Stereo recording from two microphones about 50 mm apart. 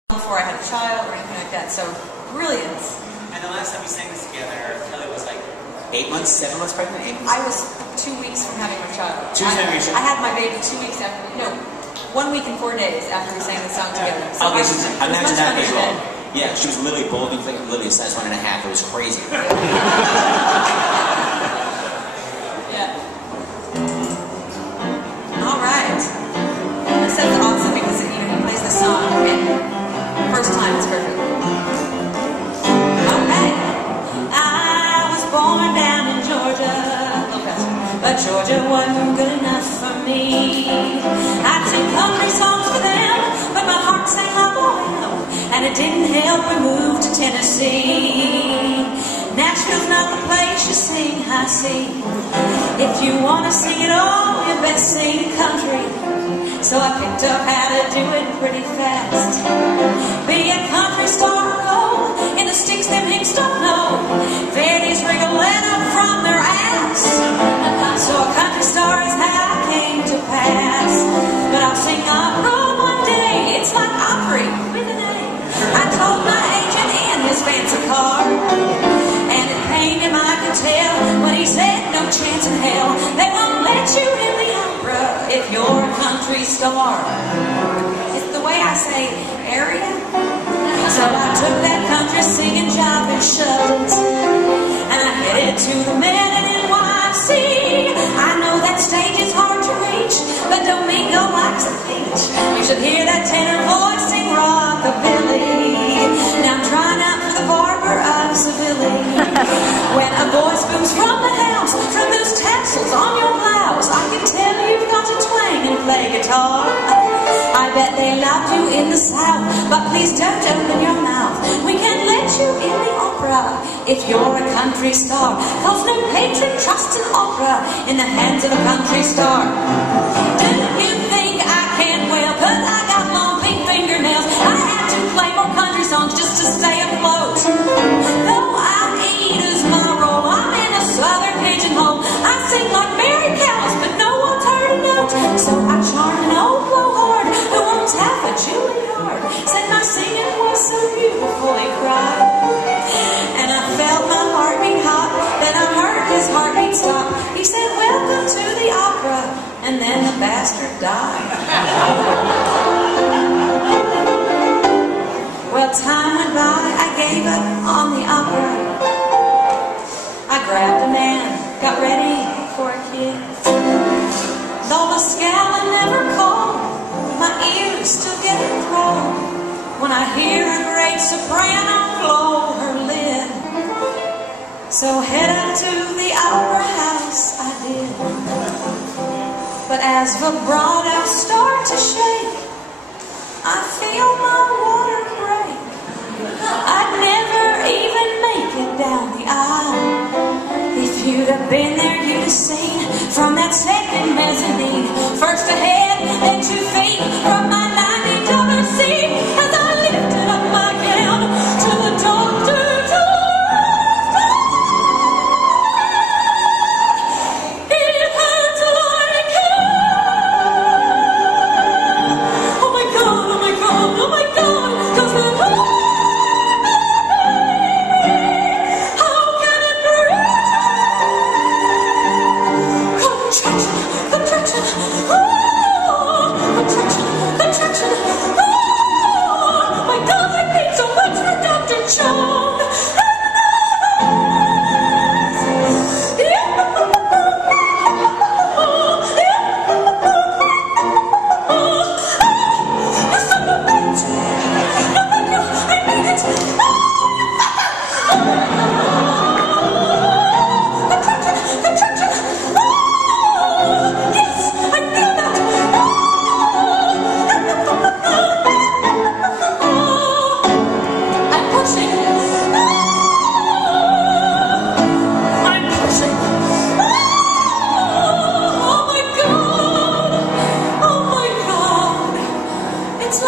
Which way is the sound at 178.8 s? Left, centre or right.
Left.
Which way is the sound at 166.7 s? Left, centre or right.
Left.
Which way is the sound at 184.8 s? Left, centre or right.
Left.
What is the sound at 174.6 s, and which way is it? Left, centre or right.
Music, left.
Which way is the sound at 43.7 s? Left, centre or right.
Left.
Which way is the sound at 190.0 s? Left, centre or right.
Left.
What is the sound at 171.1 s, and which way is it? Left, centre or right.
Music, left.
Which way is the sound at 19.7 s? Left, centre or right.
Right.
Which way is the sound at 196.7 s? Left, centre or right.
Left.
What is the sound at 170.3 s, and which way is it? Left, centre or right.
Speech, left.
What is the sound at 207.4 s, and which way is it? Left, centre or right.
Music, left.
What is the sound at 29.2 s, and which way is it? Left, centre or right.
Music, left.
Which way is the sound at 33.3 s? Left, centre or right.
Left.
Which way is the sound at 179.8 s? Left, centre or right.
Left.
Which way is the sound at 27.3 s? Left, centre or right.
Left.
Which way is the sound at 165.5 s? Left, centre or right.
Left.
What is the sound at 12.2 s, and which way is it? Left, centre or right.
A woman's voice, left.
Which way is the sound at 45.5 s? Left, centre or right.
Left.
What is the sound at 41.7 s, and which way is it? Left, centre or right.
Music, left.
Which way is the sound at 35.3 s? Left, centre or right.
Left.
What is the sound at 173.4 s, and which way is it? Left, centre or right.
Music, left.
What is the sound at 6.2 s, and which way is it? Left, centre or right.
A man's voice, left.